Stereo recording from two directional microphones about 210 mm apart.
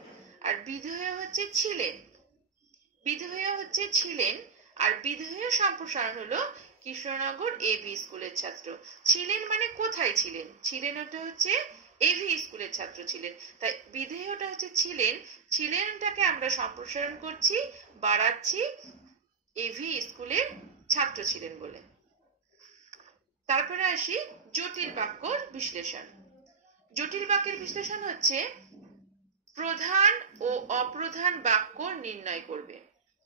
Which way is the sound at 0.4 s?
35° right (ahead or behind).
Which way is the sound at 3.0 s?
35° right (ahead or behind).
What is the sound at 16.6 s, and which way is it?
Speech, 35° right (ahead or behind).